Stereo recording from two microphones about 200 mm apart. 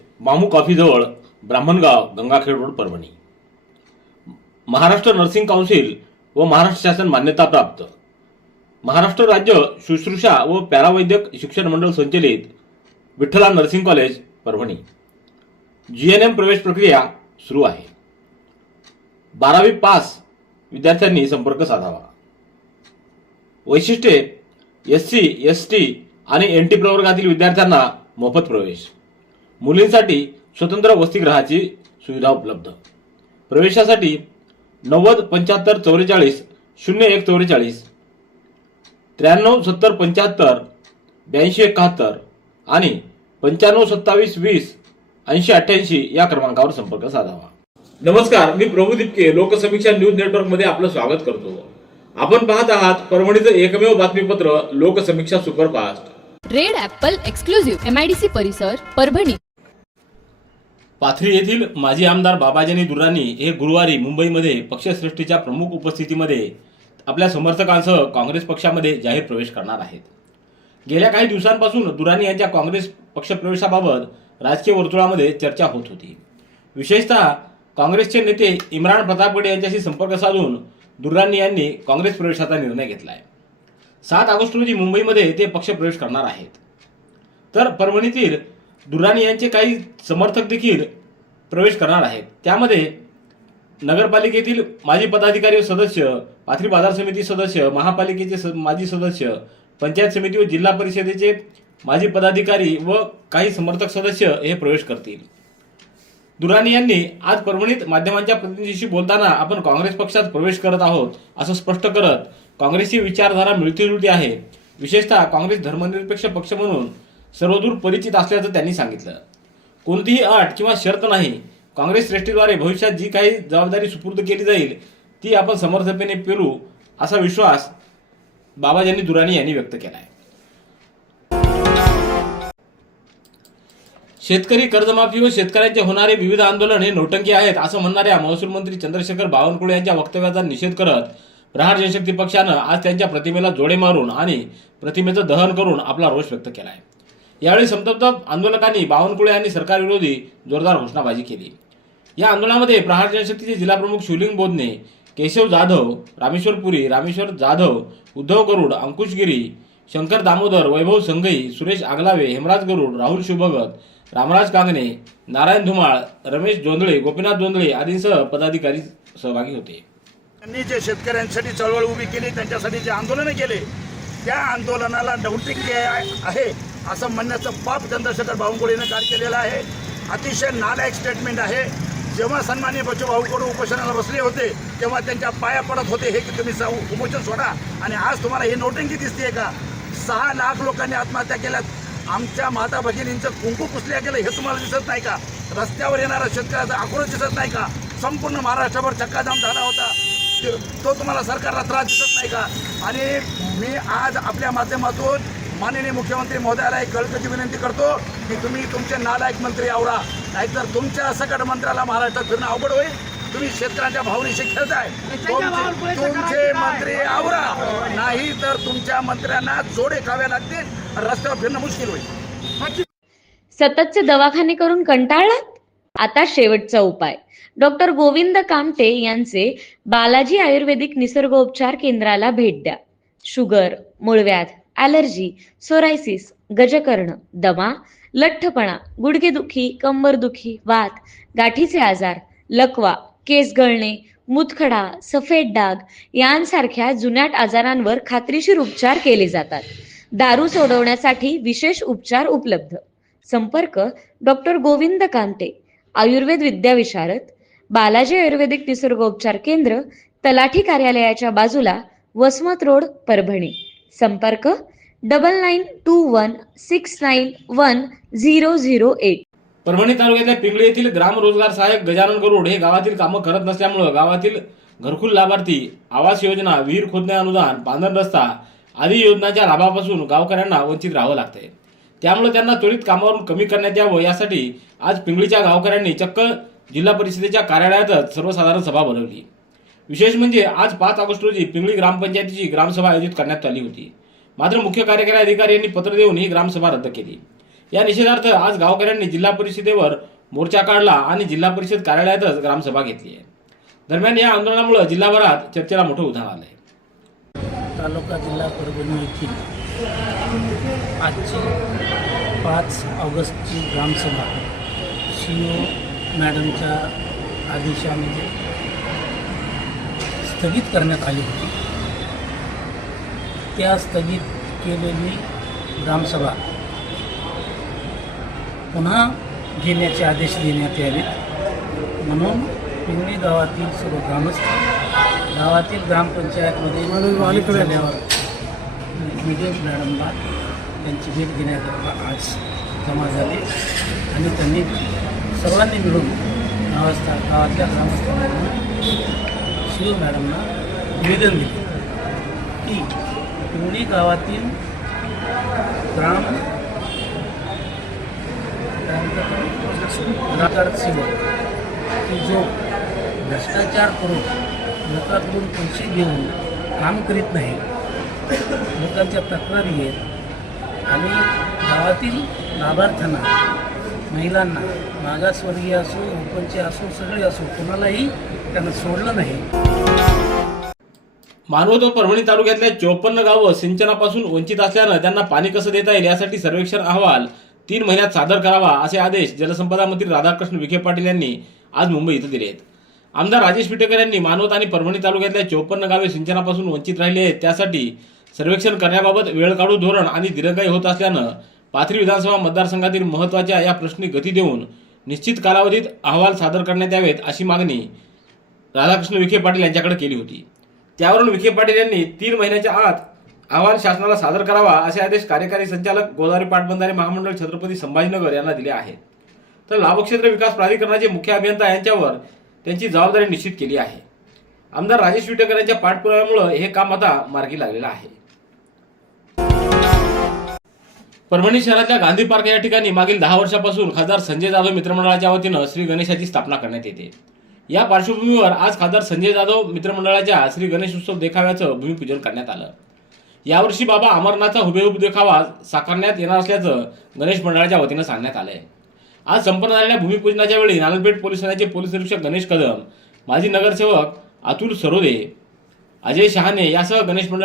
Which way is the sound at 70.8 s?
35° right (ahead or behind).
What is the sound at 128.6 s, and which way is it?
A man's voice, 35° right (ahead or behind).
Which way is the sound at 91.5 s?
35° right (ahead or behind).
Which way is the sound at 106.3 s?
35° right (ahead or behind).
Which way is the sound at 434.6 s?
30° right (ahead or behind).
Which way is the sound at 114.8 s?
35° right (ahead or behind).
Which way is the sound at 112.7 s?
30° right (ahead or behind).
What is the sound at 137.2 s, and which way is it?
Speech, 30° right (ahead or behind).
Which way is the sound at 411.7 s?
40° right (ahead or behind).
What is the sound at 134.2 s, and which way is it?
Speech, 30° right (ahead or behind).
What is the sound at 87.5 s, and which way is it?
A man's voice, 35° right (ahead or behind).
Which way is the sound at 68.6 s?
35° right (ahead or behind).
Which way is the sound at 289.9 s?
35° right (ahead or behind).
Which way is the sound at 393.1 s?
35° right (ahead or behind).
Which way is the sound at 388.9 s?
35° right (ahead or behind).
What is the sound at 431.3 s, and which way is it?
A man's voice, 30° right (ahead or behind).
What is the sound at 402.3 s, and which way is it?
A man's voice, 30° right (ahead or behind).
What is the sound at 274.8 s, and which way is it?
Speech, 35° right (ahead or behind).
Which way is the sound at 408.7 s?
30° right (ahead or behind).